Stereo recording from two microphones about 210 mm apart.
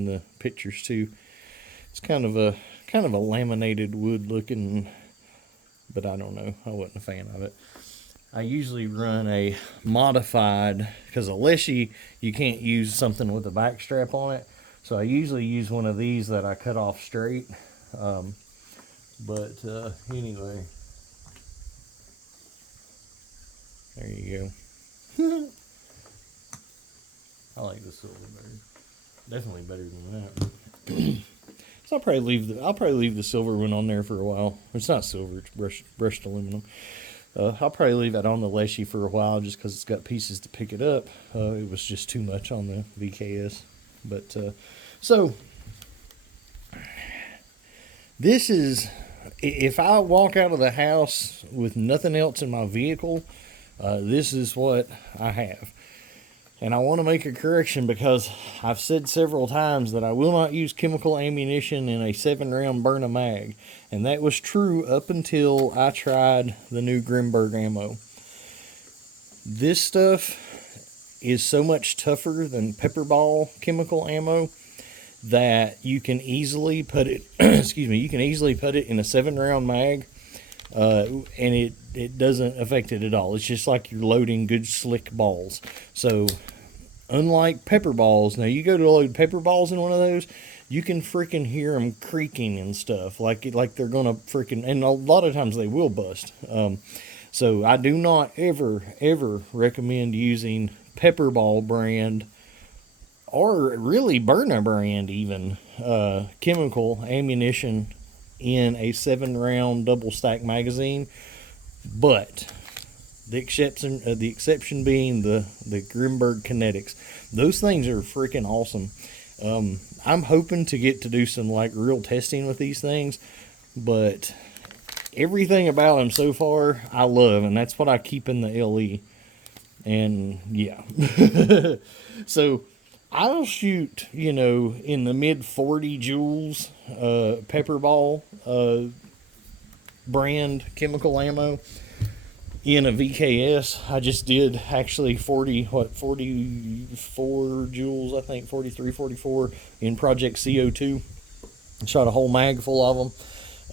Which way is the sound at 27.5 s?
55° right (ahead or behind).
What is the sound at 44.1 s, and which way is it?
Speech, 60° right (ahead or behind).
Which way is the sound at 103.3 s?
40° right (ahead or behind).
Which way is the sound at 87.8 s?
45° right (ahead or behind).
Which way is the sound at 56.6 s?
35° right (ahead or behind).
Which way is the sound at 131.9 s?
60° right (ahead or behind).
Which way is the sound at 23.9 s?
40° right (ahead or behind).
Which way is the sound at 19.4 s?
25° right (ahead or behind).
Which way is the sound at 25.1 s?
65° right (ahead or behind).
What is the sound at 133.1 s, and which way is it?
Speech, 30° right (ahead or behind).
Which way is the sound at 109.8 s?
35° right (ahead or behind).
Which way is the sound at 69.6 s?
50° right (ahead or behind).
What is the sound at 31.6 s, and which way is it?
Speech, 40° right (ahead or behind).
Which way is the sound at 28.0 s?
70° right (ahead or behind).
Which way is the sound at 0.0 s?
45° right (ahead or behind).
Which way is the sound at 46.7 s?
45° right (ahead or behind).